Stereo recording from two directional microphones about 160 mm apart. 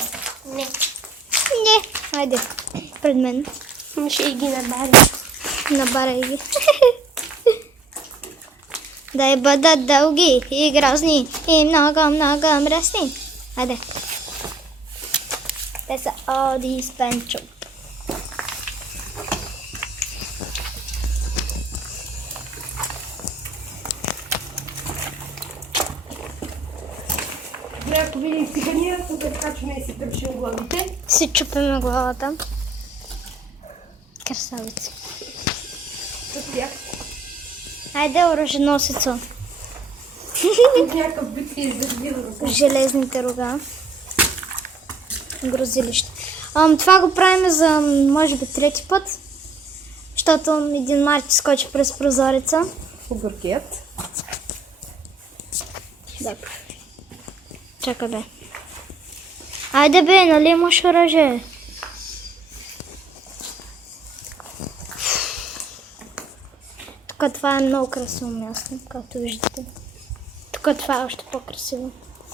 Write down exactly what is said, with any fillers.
Ne? Ne? Hadi. Permen. Masih ginabahan. Ginabahan. Daj badat daugi i grazni i mnogo, mnogo mrazni. Hajde. Te se odi s penčom. Ако видим стихания, тук качваме и си търпшим главите. Си чупиме главата. Красавица. Като бях. Айде, оръженосеца. Някакъв битви издържи рога. Железните рога. Грозилище. Ам, това го правим за, може би, трети път. Защото един Марти скочи през прозореца. Огуркият. Да. Чакай бе. Айде бе, нали имаш оръжие? Тук това е много красиво място, както виждате. Тук това е още по-красиво.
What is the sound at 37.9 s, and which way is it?
A woman's voice, 10° left (ahead or behind).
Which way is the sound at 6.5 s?
Centre (ahead or behind).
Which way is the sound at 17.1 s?
5° left (ahead or behind).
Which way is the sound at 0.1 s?
5° right (ahead or behind).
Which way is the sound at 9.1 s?
10° left (ahead or behind).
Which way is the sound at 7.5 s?
20° left (ahead or behind).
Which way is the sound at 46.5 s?
10° left (ahead or behind).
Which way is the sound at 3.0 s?
5° right (ahead or behind).